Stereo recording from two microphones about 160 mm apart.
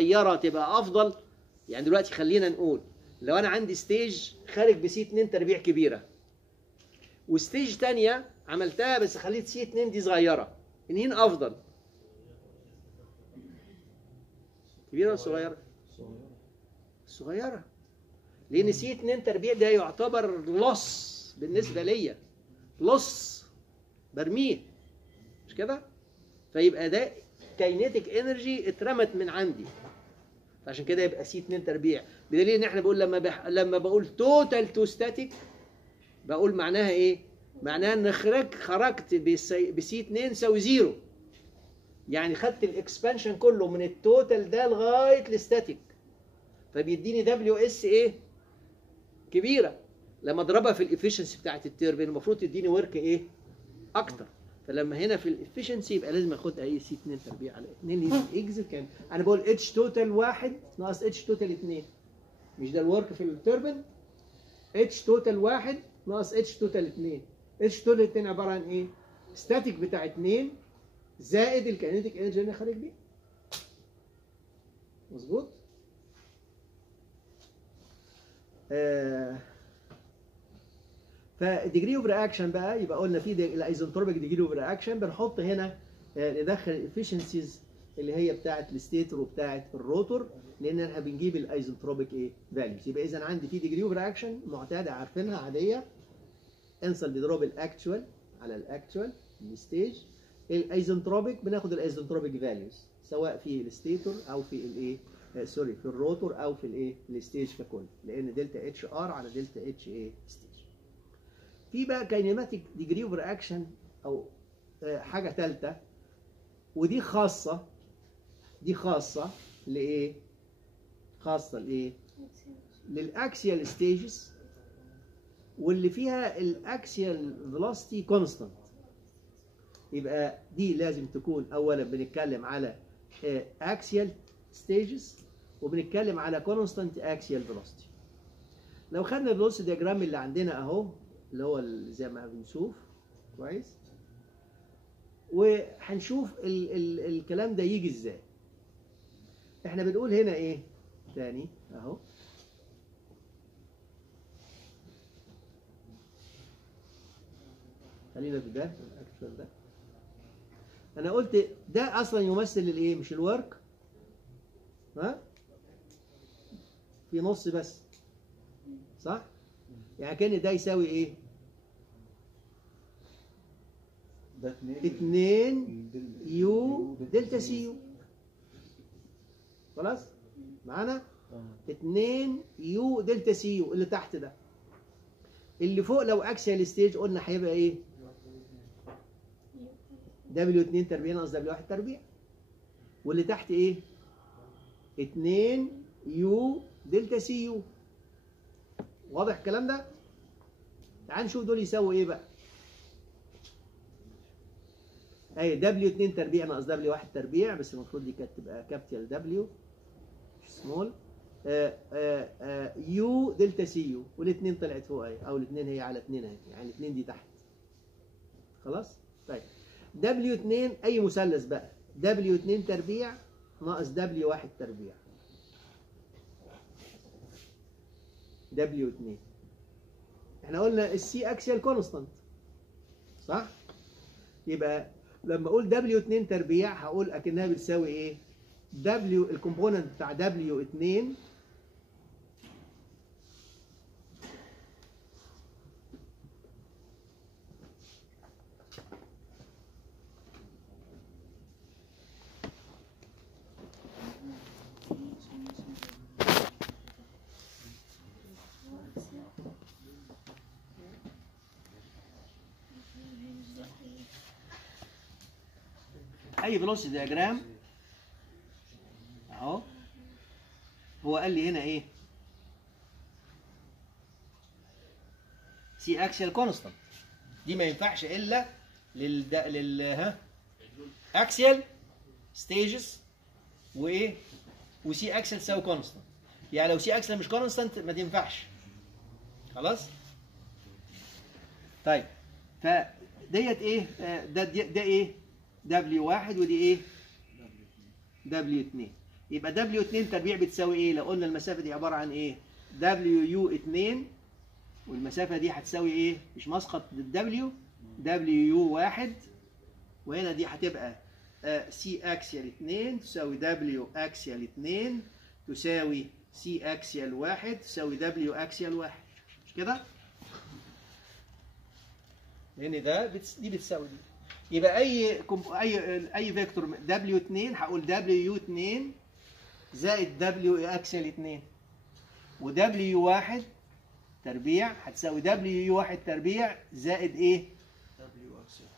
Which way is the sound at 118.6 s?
20° right (ahead or behind).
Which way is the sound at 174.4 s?
25° right (ahead or behind).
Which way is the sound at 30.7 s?
5° left (ahead or behind).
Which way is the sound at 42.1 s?
5° left (ahead or behind).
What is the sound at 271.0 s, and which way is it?
Speech, 15° right (ahead or behind).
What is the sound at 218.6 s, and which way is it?
A man's voice, 20° right (ahead or behind).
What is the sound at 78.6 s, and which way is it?
Speech, 15° right (ahead or behind).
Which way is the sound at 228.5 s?
15° right (ahead or behind).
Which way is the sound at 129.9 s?
15° right (ahead or behind).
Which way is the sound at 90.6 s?
20° right (ahead or behind).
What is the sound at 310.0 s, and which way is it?
Speech, 20° right (ahead or behind).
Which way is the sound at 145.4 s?
15° right (ahead or behind).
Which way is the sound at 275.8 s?
15° right (ahead or behind).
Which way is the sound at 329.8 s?
20° right (ahead or behind).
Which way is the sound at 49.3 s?
5° left (ahead or behind).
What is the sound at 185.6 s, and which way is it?
Speech, 15° right (ahead or behind).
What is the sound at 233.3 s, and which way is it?
A man's voice, 20° right (ahead or behind).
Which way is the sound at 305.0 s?
15° right (ahead or behind).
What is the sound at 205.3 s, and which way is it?
A man's voice, 15° right (ahead or behind).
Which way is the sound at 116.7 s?
20° right (ahead or behind).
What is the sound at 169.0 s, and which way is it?
Speech, 20° right (ahead or behind).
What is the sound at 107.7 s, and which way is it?
Speech, 15° right (ahead or behind).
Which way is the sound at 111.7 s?
20° right (ahead or behind).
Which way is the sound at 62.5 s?
25° right (ahead or behind).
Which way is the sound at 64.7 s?
20° right (ahead or behind).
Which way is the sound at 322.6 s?
40° right (ahead or behind).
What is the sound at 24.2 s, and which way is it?
Speech, 5° left (ahead or behind).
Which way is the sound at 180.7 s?
20° right (ahead or behind).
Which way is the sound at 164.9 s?
15° right (ahead or behind).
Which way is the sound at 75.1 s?
30° right (ahead or behind).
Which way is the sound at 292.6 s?
15° right (ahead or behind).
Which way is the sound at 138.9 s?
15° right (ahead or behind).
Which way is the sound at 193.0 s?
20° right (ahead or behind).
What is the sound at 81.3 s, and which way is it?
Speech, 15° right (ahead or behind).